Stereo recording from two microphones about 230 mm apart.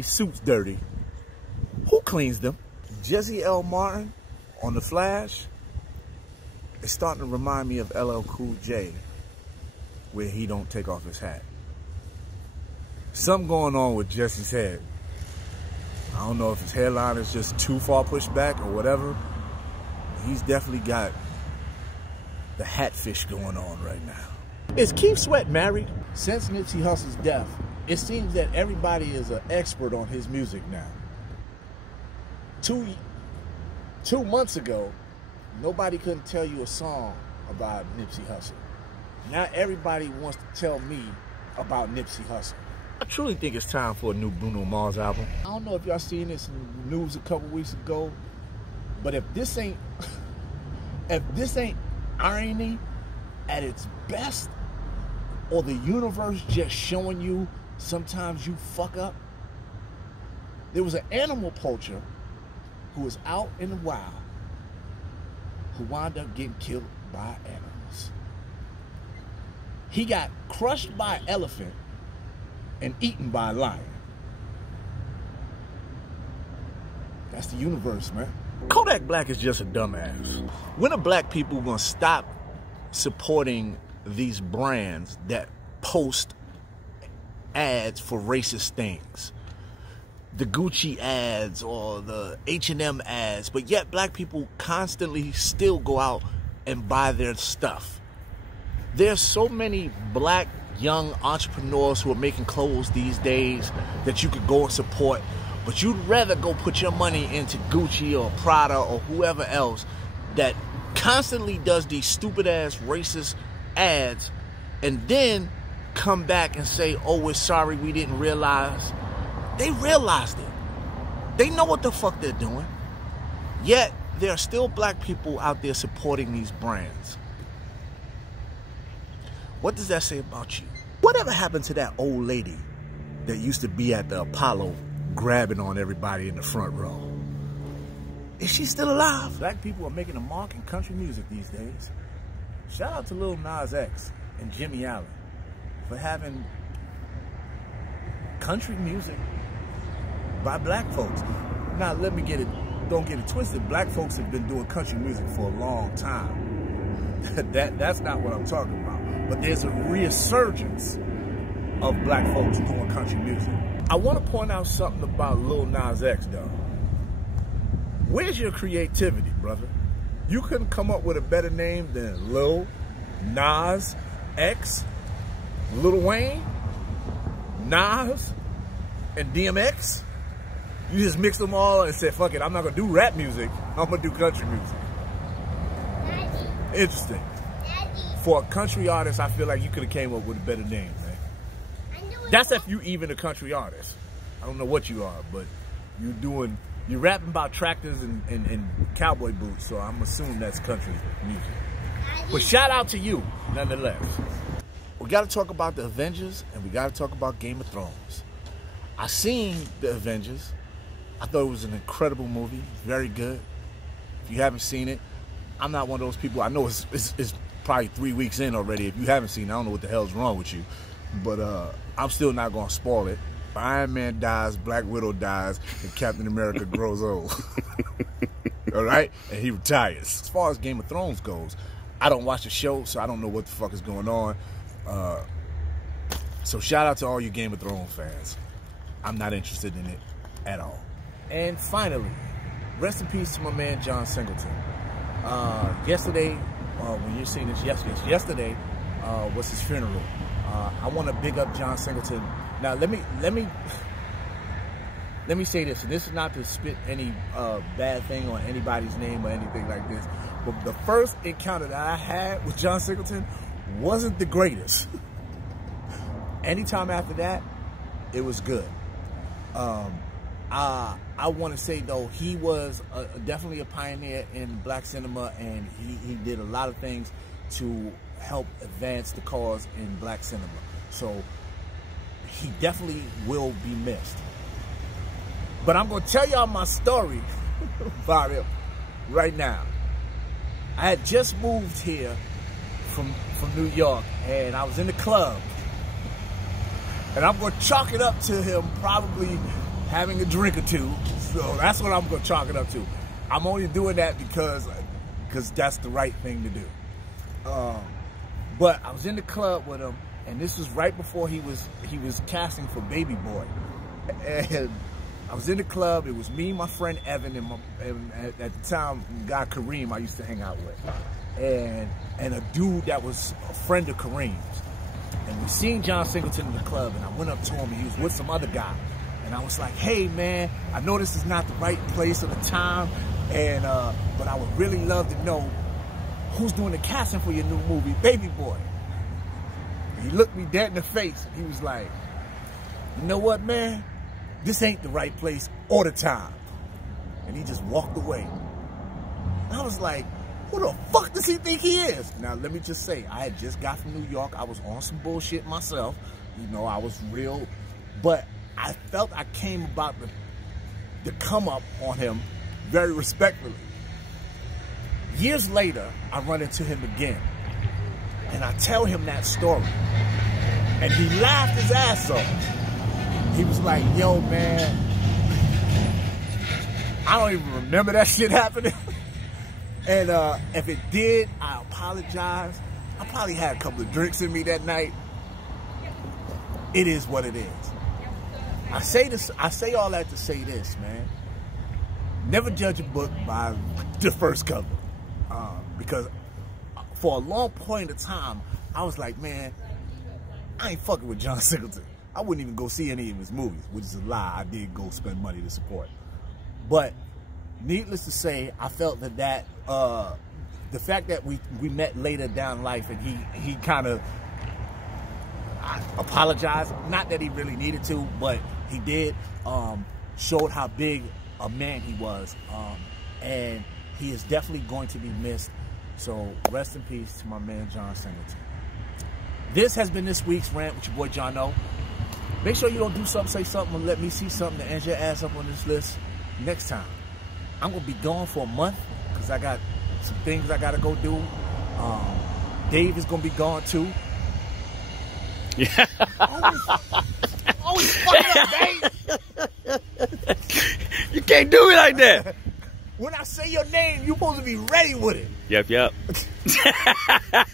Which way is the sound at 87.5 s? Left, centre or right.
Centre.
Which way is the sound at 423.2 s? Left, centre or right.
Centre.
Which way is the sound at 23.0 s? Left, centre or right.
Centre.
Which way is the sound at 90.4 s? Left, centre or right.
Centre.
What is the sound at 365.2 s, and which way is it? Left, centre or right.
Speech, centre.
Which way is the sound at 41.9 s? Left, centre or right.
Centre.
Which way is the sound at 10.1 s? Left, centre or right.
Centre.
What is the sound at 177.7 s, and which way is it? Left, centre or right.
Speech, centre.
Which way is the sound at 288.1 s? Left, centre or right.
Centre.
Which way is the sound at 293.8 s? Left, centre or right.
Centre.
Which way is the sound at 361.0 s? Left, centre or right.
Centre.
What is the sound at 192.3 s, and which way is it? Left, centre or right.
Speech, centre.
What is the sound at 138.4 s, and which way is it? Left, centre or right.
Speech, centre.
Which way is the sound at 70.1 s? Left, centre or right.
Left.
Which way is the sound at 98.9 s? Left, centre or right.
Centre.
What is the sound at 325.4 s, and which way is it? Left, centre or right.
Speech, centre.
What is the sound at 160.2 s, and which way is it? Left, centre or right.
Speech, centre.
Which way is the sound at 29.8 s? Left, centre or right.
Left.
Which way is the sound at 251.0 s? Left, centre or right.
Centre.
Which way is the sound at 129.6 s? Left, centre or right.
Centre.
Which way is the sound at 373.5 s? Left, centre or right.
Centre.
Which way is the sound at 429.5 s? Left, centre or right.
Centre.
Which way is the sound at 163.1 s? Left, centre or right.
Right.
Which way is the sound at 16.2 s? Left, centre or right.
Centre.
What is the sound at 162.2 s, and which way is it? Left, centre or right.
Speech, right.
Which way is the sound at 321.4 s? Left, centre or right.
Centre.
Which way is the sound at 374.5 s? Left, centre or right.
Right.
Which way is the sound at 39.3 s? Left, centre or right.
Left.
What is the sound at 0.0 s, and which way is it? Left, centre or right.
Speech, centre.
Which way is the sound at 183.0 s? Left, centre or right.
Centre.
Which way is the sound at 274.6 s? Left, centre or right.
Centre.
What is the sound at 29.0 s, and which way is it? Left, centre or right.
Speech, centre.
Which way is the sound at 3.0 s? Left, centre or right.
Centre.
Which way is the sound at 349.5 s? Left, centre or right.
Centre.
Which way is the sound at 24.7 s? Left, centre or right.
Centre.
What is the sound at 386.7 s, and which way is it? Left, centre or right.
Speech, centre.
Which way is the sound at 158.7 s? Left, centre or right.
Right.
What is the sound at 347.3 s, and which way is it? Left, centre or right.
Speech, centre.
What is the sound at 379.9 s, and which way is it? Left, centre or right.
Speech, centre.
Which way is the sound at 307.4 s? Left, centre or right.
Centre.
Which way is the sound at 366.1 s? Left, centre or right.
Centre.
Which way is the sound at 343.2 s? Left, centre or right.
Centre.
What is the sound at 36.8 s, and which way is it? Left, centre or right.
Speech, left.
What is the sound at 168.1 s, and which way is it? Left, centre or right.
Speech, centre.